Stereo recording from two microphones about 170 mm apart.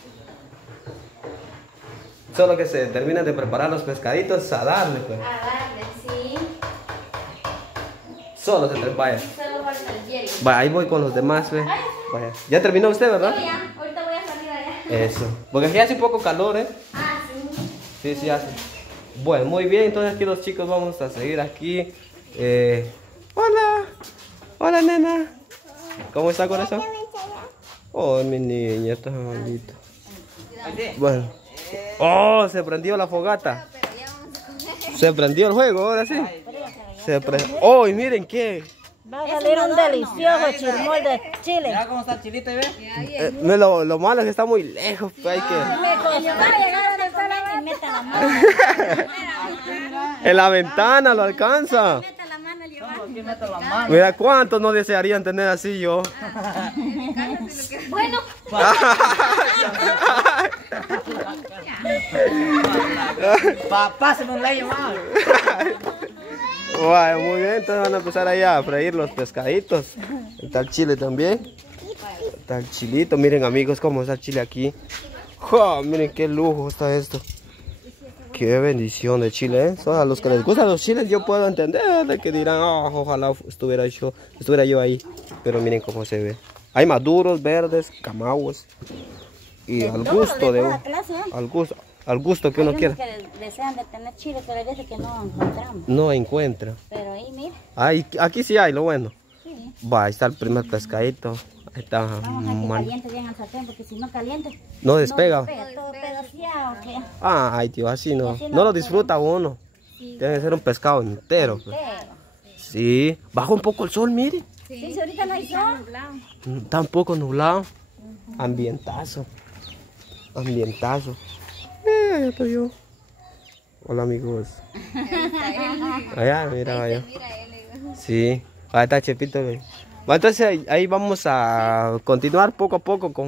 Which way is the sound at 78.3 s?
10° left (ahead or behind).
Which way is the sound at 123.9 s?
20° left (ahead or behind).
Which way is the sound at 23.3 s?
5° left (ahead or behind).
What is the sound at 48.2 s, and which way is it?
A woman's voice, centre (ahead or behind).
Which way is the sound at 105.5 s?
55° left (ahead or behind).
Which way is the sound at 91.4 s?
5° right (ahead or behind).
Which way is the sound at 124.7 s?
60° right (ahead or behind).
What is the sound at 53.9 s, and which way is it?
A man's voice, 10° right (ahead or behind).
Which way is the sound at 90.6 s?
40° right (ahead or behind).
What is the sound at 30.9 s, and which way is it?
Speech, 20° right (ahead or behind).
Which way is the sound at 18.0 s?
Centre (ahead or behind).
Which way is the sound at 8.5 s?
5° right (ahead or behind).